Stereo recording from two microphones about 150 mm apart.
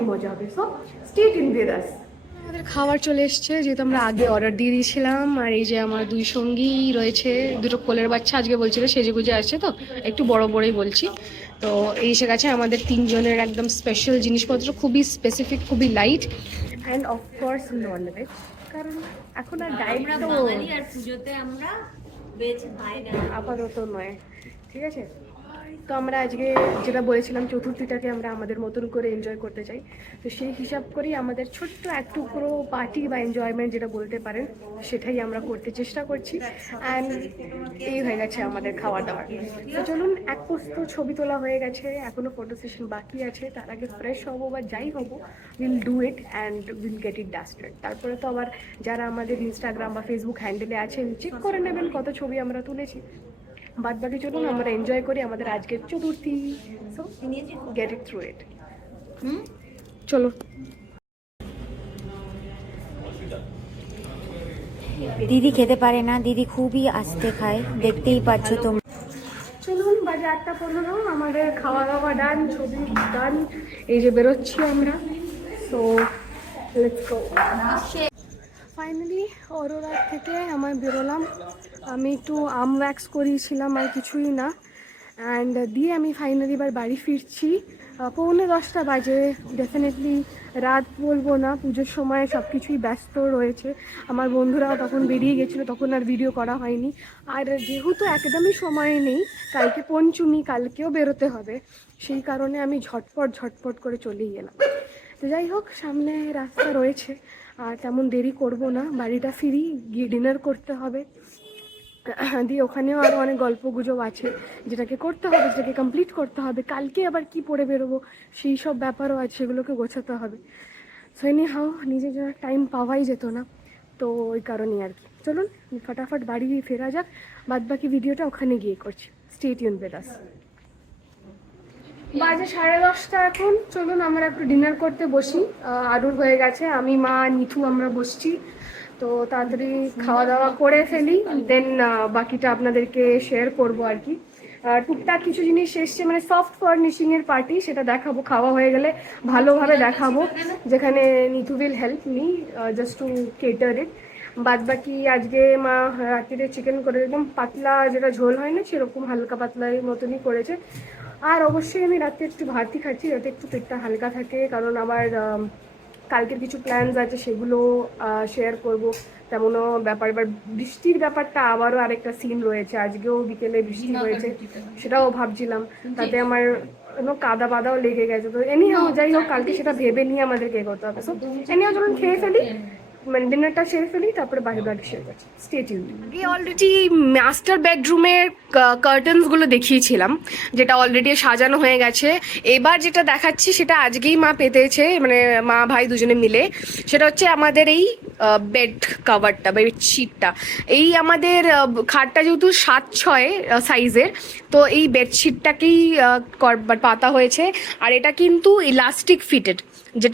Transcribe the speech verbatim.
মজা হবে। So stay tuned with us. আমাদের খাবার চলে এসছে, যেহেতু আমরা আগে অর্ডার দিয়ে দিয়েছিলাম। আর এই যে আমার দুই সঙ্গী রয়েছে, দুটো কোলের বাচ্চা আজকে বলছিল সেজে গুজে আসছে, তো একটু বড় বড়ই বলছি। তো এই এসে গেছে আমাদের তিনজনের একদম স্পেশাল জিনিসপত্র, খুবই স্পেসিফিক, খুবই লাইট অ্যান্ড অফকোর্স ননভেজ, কারণ এখন আর ডায়েট তো আর পুজোতে আমরা ভেজ খাই না, আপাতত নয়, ঠিক আছে। তো আমরা আজকে যেটা বলেছিলাম চতুর্থীটাকে আমরা আমাদের মতন করে এনজয় করতে চাই, তো সেই হিসাব করেই আমাদের ছোট্ট এক টুকরো পার্টি বা এনজয়মেন্ট যেটা বলতে পারেন সেটাই আমরা করতে চেষ্টা করছি। অ্যান্ড এই হয়ে গেছে আমাদের খাওয়া দাওয়ার। তো চলুন, এক পোস্ত ছবি তোলা হয়ে গেছে, এখনও ফটো সেশন বাকি আছে, তার আগে ফ্রেশ হবো বা যাই হবো, will do it and will get it dusted. তারপরে তো আবার যারা আমাদের ইনস্টাগ্রাম বা ফেসবুক হ্যান্ডেলে আছেন চেক করে নেবেন কত ছবি আমরা তুলেছি। বাদ বাকি চলুন আমরা এনজয় করি আমাদের আজকের চতুর্থী। So get it through it. হুম চলো। দিদি খেতে পারে না, দিদি খুবই আস্তে খায়, দেখতেই পাচ্ছ তোমরা। চলুন, বাজে আটটা পনেরো, আমাদের খাওয়া দাওয়া ডান, ছবি ডান, এই যে বেরোচ্ছি আমরা। So let's go. Finally Arora থেকে আমার বেরোলাম, আমি একটু আম ওয়্যাক্স করিয়েছিলাম আর কিছুই না। অ্যান্ড দিয়ে আমি ফাইনালি এবার বাড়ি ফিরছি, পৌনে দশটা বাজে। ডেফিনেটলি রাত বলবো না, পুজোর সময় সব কিছুই ব্যস্ত রয়েছে, আমার বন্ধুরাও তখন বেরিয়ে গেছিলো, তখন আর ভিডিও করা হয়নি। আর যেহেতু একদমই সময় নেই, কালকে পঞ্চমী, কালকেও বেরোতে হবে, সেই কারণে আমি ঝটপট ঝটপট করে চলেই এলাম। তো যাই হোক, সামনে রাস্তা রয়েছে, আর তেমন দেরি করব না, বাড়িটা ফিরি, গিয়ে ডিনার করতে হবে, দিয়ে ওখানেও আরও অনেক গল্প গুজব আছে যেটাকে করতে হবে, যেটাকে কমপ্লিট করতে হবে। কালকে আবার কি পরে বেরোবো সেই সব ব্যাপারও আছে, সেগুলোকে গোছাতে হবে। সো এনি হাও নিজের জন্য টাইম পাওয়াই যেত না, তো ওই কারণেই আর কি। চলুন ফটাফট বাড়ি ফেরা যাক, বাদ বাকি ভিডিওটা ওখানে গিয়ে করছি। Stay tuned with us. বাজে সাড়ে দশটা এখন, চলুন আমরা একটু ডিনার করতে বসি। আরুর হয়ে গেছে, আমি মা নিথু আমরা বসছি, তো তাড়াতাড়ি খাওয়া দাওয়া করে ফেলি, দেন বাকিটা আপনাদেরকে শেয়ার করবো আর কি। টুকটাক কিছু জিনিস এসছে, মানে সফট ফার্নিশিংয়ের পার্টি, সেটা দেখাবো খাওয়া হয়ে গেলে, ভালোভাবে দেখাবো, যেখানে নিথু will help me just two cater ইট। বাদ বাকি আজকে মা রাত্রিরে চিকেন করে একদম পাতলা, যেটা ঝোল হয় না সেরকম হালকা পাতলার মতনই করেছে। আর অবশ্যই আমি রাতে একটু ভাতই খাচ্ছি যাতে একটু পেটটা হালকা থাকে, কারণ আমার কালকের কিছু প্ল্যানস আছে সেগুলো শেয়ার করব, তেমনও ব্যাপার। এবার বৃষ্টির ব্যাপারটা আবারও আরেকটা সিন রয়েছে, আজকেও বিকেলে বৃষ্টি হয়েছে, সেটাও ভাবছিলাম, তাতে আমার কাদা বাদাও লেগে গেছে। তো এনিহাও যাই হোক, কালকে সেটা ভেবে নিয়ে আমাদেরকে করতে হবে। সো এনিহাও যখন খেয়ে ফেলি, মানে ডিনারটা সেরে ফেলি, তারপরে বাইরে বাইরে শেয়ার করছি। Stay tuned. আগে অলরেডি মাস্টার বেডরুমের কার্টেন্সগুলো দেখিয়েছিলাম, যেটা অলরেডি সাজানো হয়ে গেছে। এবার যেটা দেখাচ্ছি সেটা আজকেই মা পেতেছে, মানে মা ভাই দুজনে মিলে। সেটা হচ্ছে আমাদের এই বেড কাভারটা, বেডশিটটা। এই আমাদের খাটটা যেহেতু সাত ছয় সাইজের, তো এই বেডশিটটাকেই পাতা হয়েছে। আর এটা কিন্তু ইলাস্টিক ফিটেড, যেটা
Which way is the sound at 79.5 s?
5° left (ahead or behind).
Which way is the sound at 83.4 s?
15° left (ahead or behind).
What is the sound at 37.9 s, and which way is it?
Dishes, 5° left (ahead or behind).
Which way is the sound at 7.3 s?
10° left (ahead or behind).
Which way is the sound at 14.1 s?
15° left (ahead or behind).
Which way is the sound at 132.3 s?
25° left (ahead or behind).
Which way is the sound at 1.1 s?
10° left (ahead or behind).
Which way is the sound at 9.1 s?
10° left (ahead or behind).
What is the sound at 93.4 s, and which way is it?
A woman's voice, 15° left (ahead or behind).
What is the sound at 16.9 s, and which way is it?
Speech, 55° left (ahead or behind).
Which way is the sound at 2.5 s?
30° left (ahead or behind).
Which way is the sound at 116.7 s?
15° left (ahead or behind).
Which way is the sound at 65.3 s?
10° left (ahead or behind).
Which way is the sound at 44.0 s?
10° left (ahead or behind).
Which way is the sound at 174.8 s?
15° left (ahead or behind).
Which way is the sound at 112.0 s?
10° left (ahead or behind).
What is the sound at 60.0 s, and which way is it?
Speech, 10° right (ahead or behind).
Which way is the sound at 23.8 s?
5° right (ahead or behind).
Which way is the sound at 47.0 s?
15° left (ahead or behind).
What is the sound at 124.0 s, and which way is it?
Speech, 10° left (ahead or behind).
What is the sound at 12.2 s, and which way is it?
A woman's voice, 10° left (ahead or behind).